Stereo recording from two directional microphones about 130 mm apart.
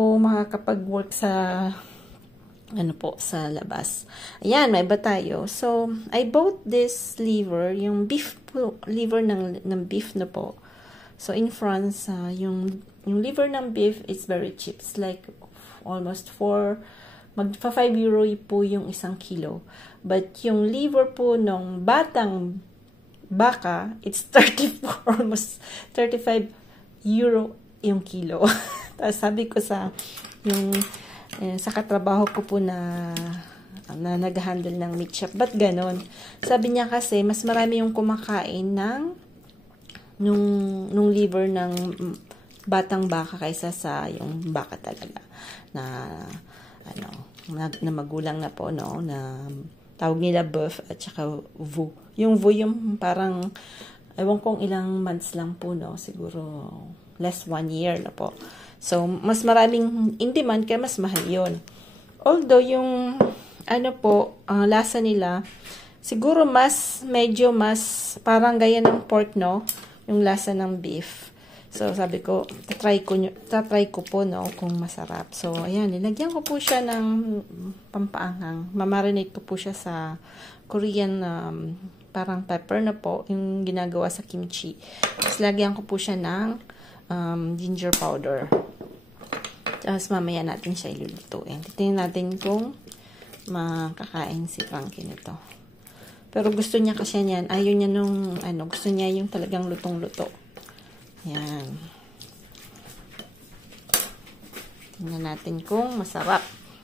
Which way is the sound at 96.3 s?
Centre (ahead or behind).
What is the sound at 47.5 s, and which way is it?
Speech, centre (ahead or behind).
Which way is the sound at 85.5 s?
Centre (ahead or behind).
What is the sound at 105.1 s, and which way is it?
Speech, centre (ahead or behind).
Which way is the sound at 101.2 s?
Centre (ahead or behind).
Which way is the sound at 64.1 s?
Centre (ahead or behind).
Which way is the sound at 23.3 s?
5° left (ahead or behind).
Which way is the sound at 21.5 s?
10° left (ahead or behind).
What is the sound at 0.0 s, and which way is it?
A woman's voice, 25° left (ahead or behind).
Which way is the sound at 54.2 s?
10° left (ahead or behind).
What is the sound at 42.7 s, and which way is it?
Speech, 5° left (ahead or behind).